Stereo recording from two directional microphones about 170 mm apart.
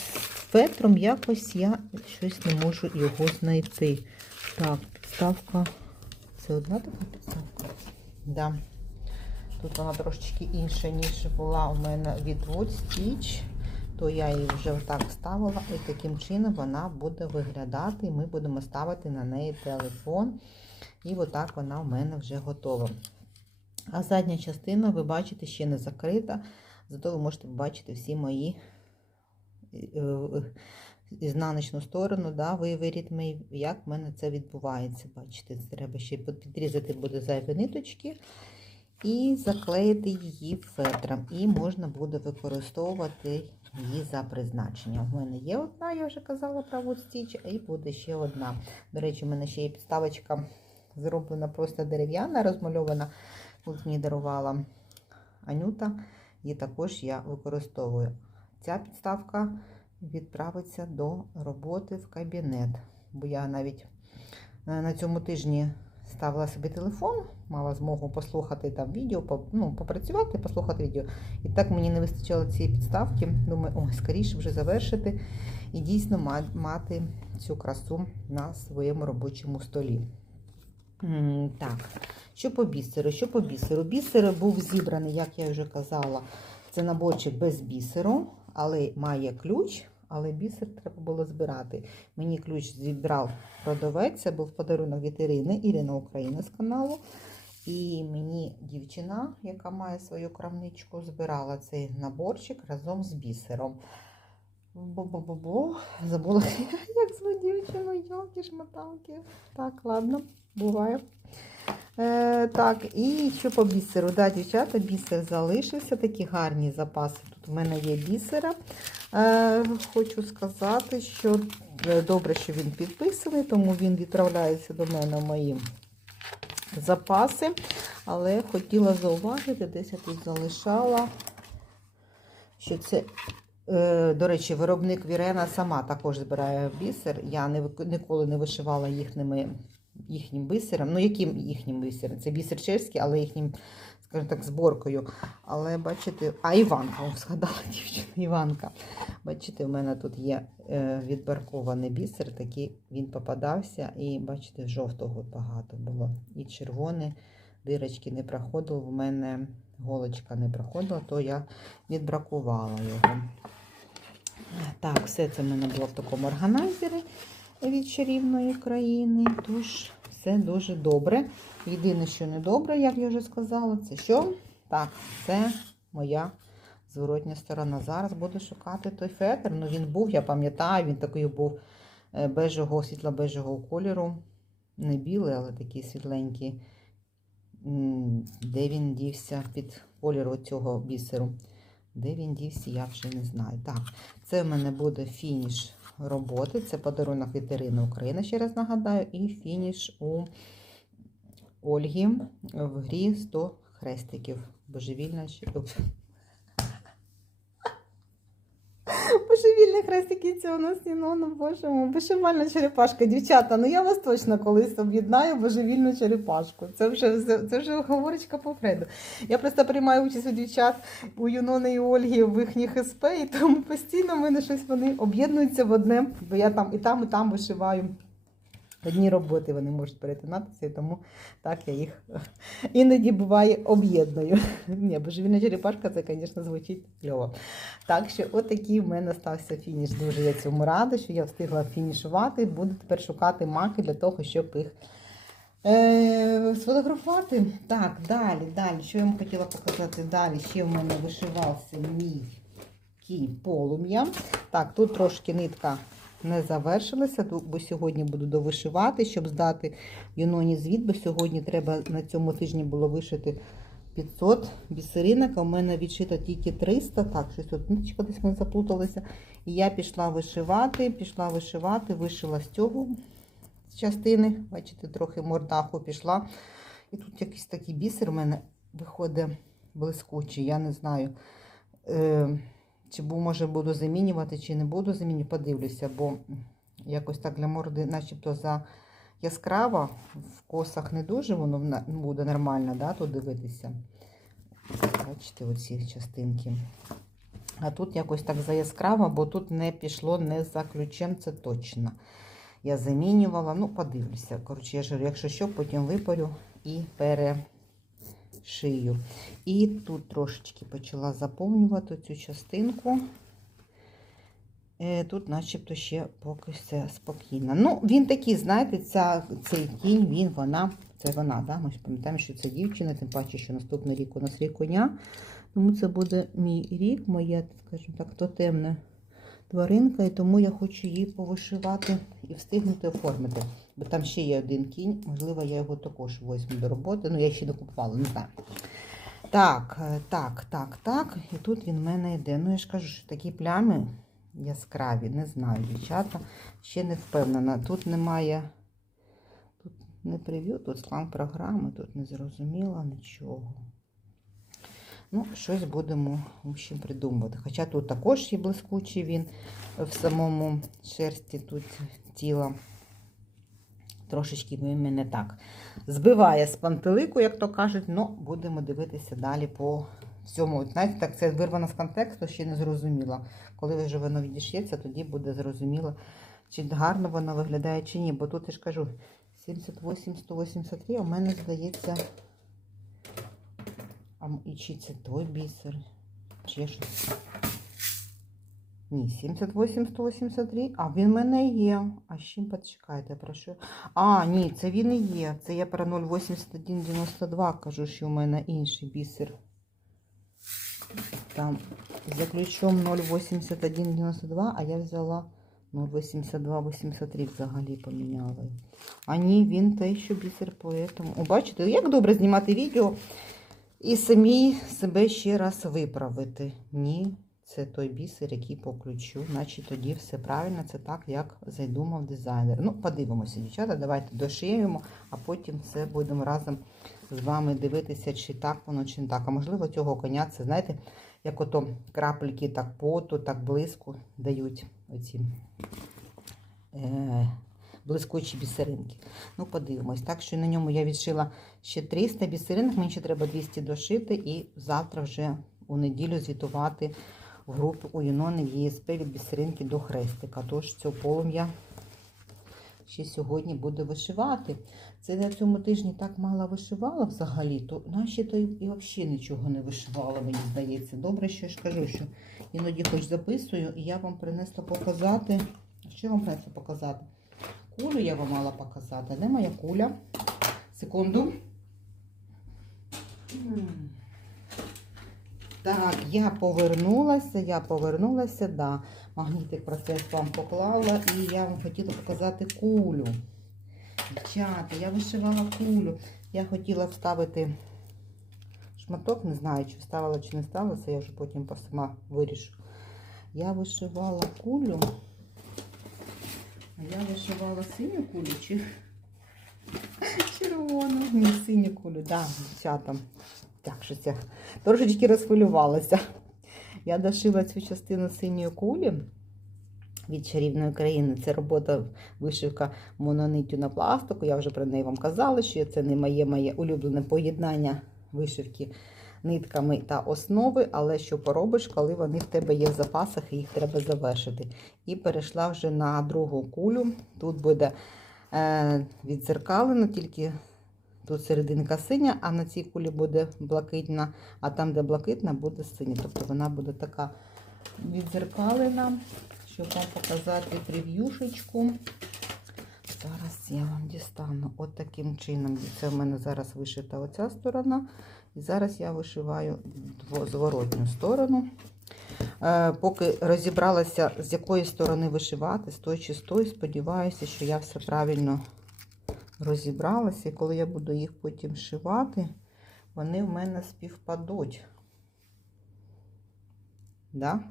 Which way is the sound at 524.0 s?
5° right (ahead or behind).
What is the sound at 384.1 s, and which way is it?
Speech, 35° right (ahead or behind).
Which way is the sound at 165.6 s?
Centre (ahead or behind).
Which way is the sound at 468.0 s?
45° right (ahead or behind).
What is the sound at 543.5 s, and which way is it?
Speech, 10° right (ahead or behind).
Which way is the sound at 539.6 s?
55° right (ahead or behind).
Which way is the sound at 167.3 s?
20° right (ahead or behind).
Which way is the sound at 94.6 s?
10° right (ahead or behind).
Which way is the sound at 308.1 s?
Centre (ahead or behind).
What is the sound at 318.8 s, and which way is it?
Speech, 20° right (ahead or behind).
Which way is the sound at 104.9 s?
20° right (ahead or behind).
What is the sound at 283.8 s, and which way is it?
A woman's voice, centre (ahead or behind).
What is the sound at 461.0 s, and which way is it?
Speech, 50° right (ahead or behind).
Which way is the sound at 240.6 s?
5° left (ahead or behind).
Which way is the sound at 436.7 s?
Centre (ahead or behind).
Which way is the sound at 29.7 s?
5° left (ahead or behind).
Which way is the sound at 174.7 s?
5° right (ahead or behind).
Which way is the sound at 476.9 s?
25° right (ahead or behind).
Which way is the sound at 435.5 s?
35° left (ahead or behind).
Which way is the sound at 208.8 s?
15° right (ahead or behind).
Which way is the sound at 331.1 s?
30° right (ahead or behind).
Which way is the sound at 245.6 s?
35° right (ahead or behind).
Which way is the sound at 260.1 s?
20° right (ahead or behind).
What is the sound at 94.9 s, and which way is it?
Speech, 20° right (ahead or behind).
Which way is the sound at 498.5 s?
60° right (ahead or behind).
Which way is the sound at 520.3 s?
5° right (ahead or behind).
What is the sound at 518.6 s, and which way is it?
Speech, centre (ahead or behind).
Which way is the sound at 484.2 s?
55° right (ahead or behind).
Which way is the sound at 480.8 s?
75° right (ahead or behind).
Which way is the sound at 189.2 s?
Centre (ahead or behind).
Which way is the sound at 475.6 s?
55° right (ahead or behind).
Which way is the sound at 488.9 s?
15° right (ahead or behind).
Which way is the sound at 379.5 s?
25° right (ahead or behind).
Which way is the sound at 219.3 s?
5° right (ahead or behind).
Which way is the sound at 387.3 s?
75° right (ahead or behind).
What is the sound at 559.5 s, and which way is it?
Speech, centre (ahead or behind).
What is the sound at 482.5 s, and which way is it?
Speech, 60° right (ahead or behind).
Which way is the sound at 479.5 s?
40° right (ahead or behind).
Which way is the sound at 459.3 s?
45° right (ahead or behind).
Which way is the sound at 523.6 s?
10° left (ahead or behind).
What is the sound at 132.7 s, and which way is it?
Speech, 25° right (ahead or behind).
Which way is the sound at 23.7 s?
Centre (ahead or behind).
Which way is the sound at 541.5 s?
35° right (ahead or behind).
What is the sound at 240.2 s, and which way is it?
Speech, 15° left (ahead or behind).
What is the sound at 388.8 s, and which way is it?
Speech, 10° right (ahead or behind).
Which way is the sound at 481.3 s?
50° right (ahead or behind).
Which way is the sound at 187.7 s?
5° left (ahead or behind).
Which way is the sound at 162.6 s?
15° left (ahead or behind).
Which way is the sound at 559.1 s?
10° left (ahead or behind).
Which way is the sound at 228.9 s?
Centre (ahead or behind).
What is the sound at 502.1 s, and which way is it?
Speech, 35° right (ahead or behind).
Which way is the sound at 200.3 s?
Centre (ahead or behind).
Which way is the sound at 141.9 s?
Centre (ahead or behind).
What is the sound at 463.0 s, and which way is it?
Speech, 55° right (ahead or behind).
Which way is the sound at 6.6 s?
30° right (ahead or behind).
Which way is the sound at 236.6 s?
5° right (ahead or behind).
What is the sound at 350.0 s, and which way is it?
A woman's voice, 10° right (ahead or behind).